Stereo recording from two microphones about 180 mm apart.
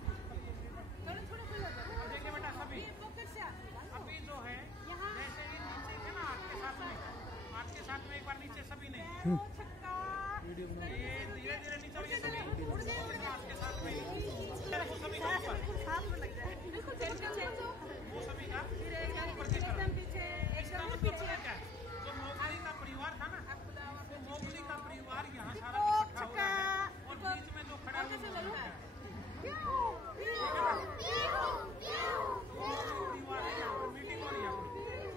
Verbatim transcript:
देखिए बेटा सभी अभी जो है जैसे ये नीचे थे ना आठ के साथ में आठ के साथ में एक बार नीचे सभी ने ये धीरे धीरे नीचे ये सभी आठ के साथ में वो सभी का ऊपर साथ में लग जाए वो सभी का ऊपर एकदम पीछे एकदम पीछे क्या जो मोगली का परिवार था ना वो मोगली का परिवार यहाँ सारा इकट्ठा हुआ है और बीच में जो खड़ा हुआ है परिवार है यहाँ पर मीटिंग हो रही है।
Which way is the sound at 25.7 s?
5° right (ahead or behind).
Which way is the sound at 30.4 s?
10° right (ahead or behind).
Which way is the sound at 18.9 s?
15° right (ahead or behind).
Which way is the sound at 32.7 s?
10° right (ahead or behind).